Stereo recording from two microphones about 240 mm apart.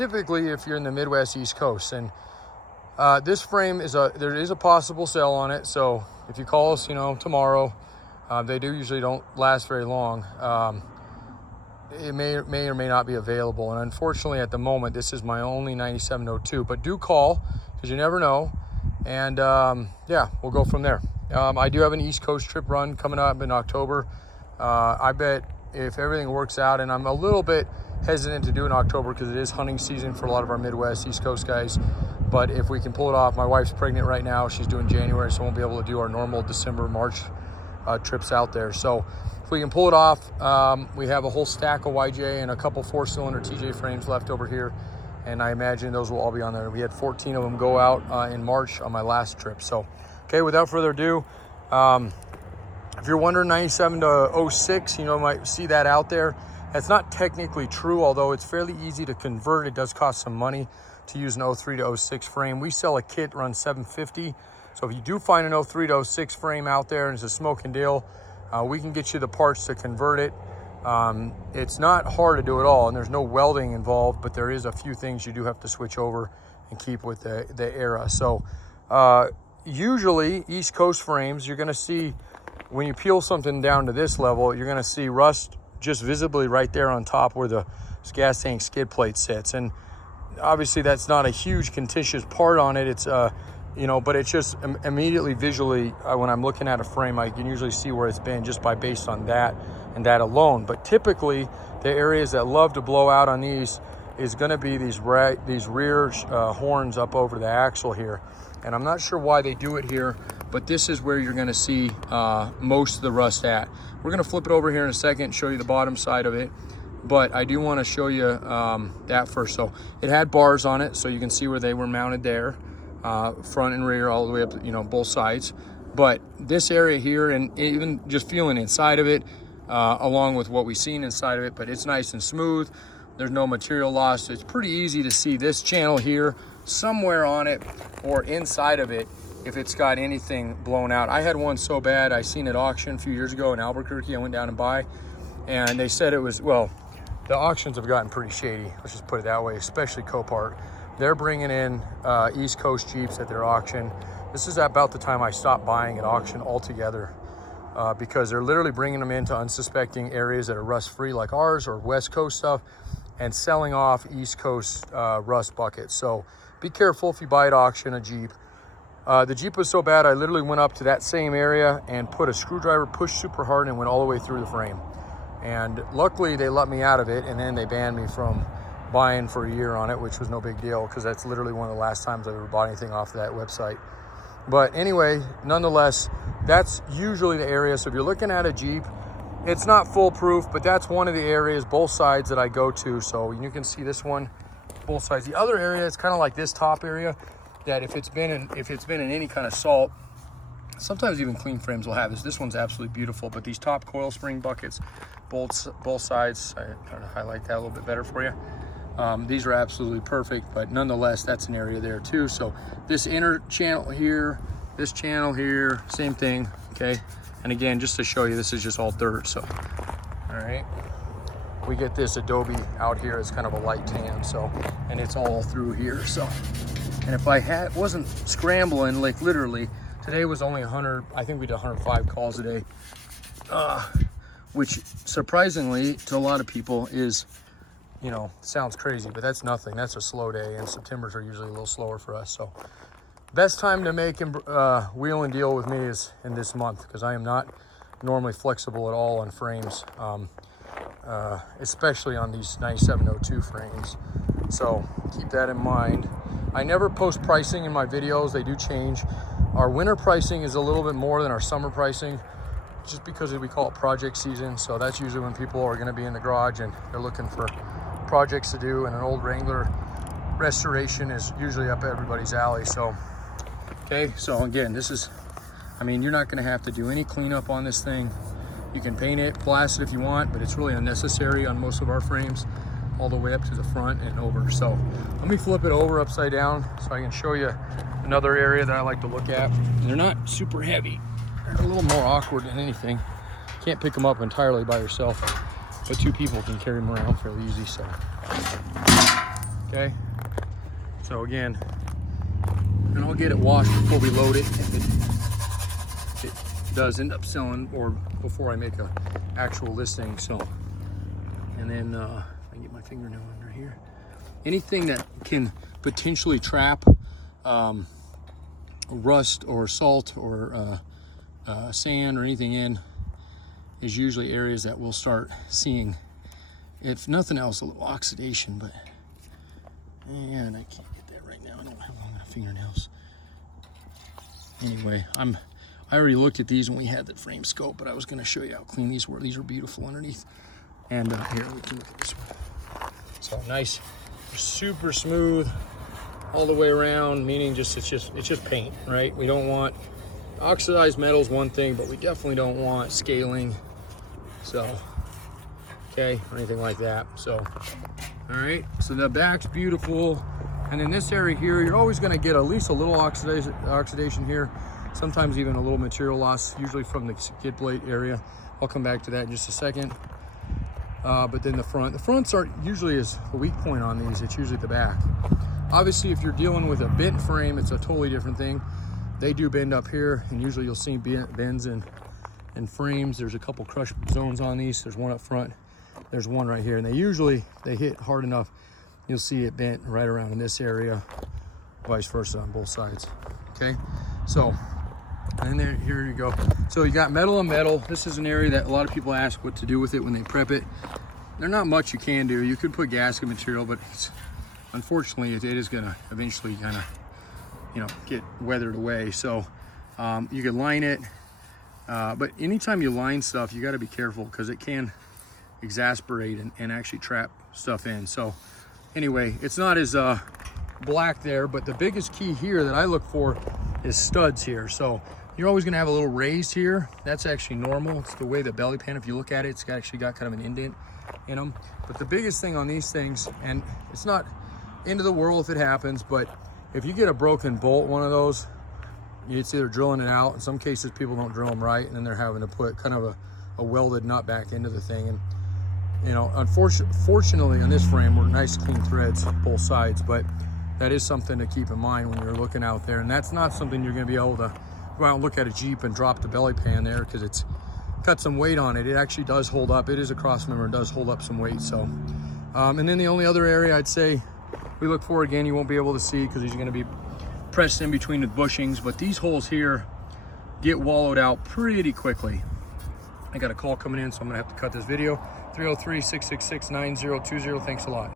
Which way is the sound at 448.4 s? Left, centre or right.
Centre.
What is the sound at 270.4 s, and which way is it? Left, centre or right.
Speech, centre.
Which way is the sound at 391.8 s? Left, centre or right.
Centre.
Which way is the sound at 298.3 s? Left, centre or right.
Centre.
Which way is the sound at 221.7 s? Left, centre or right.
Centre.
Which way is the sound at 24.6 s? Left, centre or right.
Centre.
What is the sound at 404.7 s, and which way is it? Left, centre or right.
Speech, left.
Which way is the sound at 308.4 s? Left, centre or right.
Left.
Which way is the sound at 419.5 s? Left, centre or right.
Centre.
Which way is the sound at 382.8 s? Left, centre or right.
Centre.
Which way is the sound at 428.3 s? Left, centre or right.
Centre.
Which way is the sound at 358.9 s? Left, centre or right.
Centre.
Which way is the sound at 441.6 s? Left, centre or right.
Centre.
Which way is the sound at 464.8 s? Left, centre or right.
Left.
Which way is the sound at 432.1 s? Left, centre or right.
Left.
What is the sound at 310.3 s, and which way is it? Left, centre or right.
Speech, left.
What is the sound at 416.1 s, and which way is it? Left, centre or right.
Speech, centre.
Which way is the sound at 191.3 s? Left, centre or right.
Centre.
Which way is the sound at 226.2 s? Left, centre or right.
Centre.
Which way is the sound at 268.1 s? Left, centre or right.
Centre.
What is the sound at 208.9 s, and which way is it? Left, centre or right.
Speech, centre.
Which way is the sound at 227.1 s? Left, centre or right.
Centre.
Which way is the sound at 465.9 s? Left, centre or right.
Centre.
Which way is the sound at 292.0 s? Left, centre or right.
Right.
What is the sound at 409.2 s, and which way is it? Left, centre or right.
Speech, centre.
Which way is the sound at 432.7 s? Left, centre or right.
Centre.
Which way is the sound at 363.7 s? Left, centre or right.
Centre.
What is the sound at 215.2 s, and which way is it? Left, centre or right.
Speech, centre.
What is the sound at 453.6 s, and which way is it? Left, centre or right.
Speech, left.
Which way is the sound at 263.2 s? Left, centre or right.
Centre.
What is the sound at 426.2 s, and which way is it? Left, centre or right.
Speech, left.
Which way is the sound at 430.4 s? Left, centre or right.
Centre.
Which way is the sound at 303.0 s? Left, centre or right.
Left.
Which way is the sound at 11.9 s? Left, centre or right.
Centre.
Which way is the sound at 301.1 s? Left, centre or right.
Centre.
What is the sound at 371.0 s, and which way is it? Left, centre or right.
Speech, centre.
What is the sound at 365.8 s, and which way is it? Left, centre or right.
Speech, centre.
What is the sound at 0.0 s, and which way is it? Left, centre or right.
Speech, centre.